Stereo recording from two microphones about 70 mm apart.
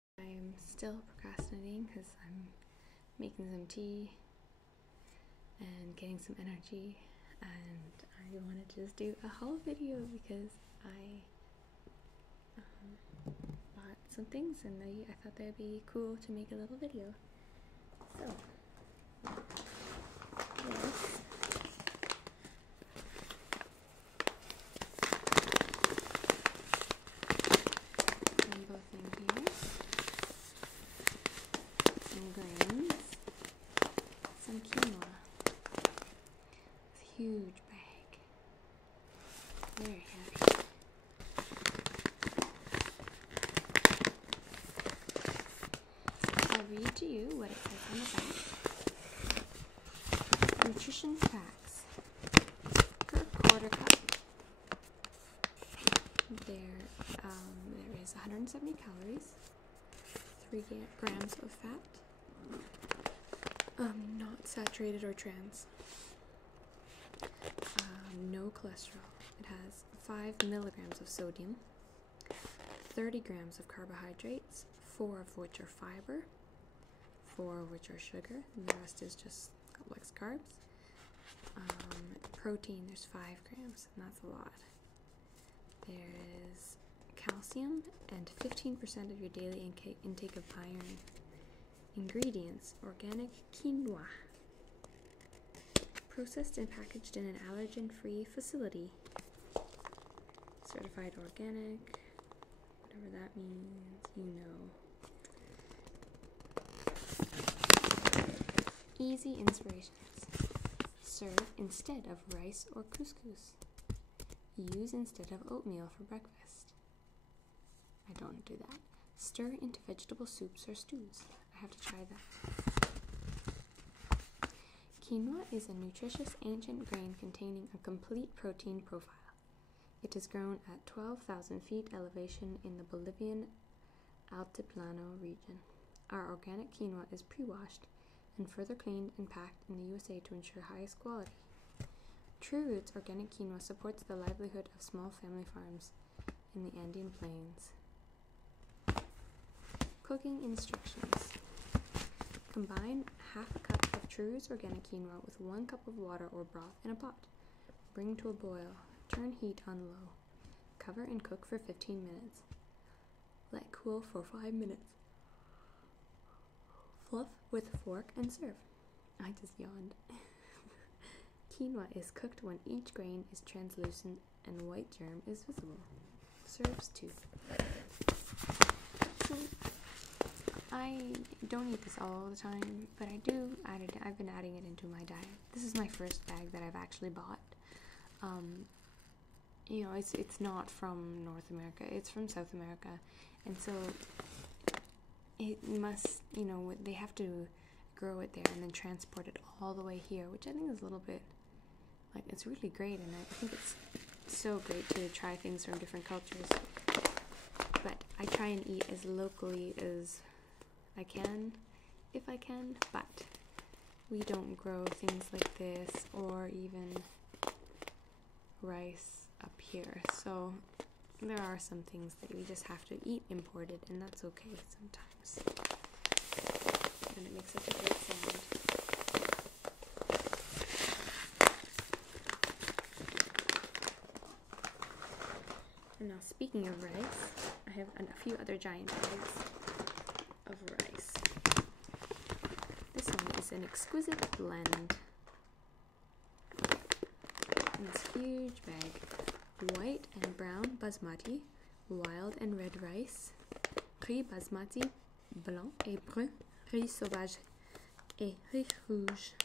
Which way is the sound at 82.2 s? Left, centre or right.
Centre.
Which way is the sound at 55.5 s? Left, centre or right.
Centre.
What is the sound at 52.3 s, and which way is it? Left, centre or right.
Shuffling cards, centre.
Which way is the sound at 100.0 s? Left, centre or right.
Right.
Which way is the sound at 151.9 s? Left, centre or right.
Centre.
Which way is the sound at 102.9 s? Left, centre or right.
Centre.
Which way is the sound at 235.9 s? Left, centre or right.
Right.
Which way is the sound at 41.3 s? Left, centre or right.
Centre.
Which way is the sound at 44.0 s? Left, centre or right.
Centre.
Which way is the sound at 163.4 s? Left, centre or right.
Centre.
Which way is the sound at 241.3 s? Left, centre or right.
Centre.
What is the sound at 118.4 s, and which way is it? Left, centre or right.
Speech, centre.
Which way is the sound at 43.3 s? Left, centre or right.
Right.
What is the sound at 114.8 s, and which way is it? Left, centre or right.
Speech, centre.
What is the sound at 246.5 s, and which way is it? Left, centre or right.
Crumpling, right.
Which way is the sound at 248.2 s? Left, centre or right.
Centre.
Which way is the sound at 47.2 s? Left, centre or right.
Centre.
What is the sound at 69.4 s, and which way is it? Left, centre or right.
Speech, centre.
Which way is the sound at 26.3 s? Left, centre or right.
Centre.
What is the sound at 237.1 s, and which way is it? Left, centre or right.
Speech, right.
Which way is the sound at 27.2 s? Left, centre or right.
Centre.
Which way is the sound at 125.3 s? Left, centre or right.
Centre.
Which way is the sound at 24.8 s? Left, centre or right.
Centre.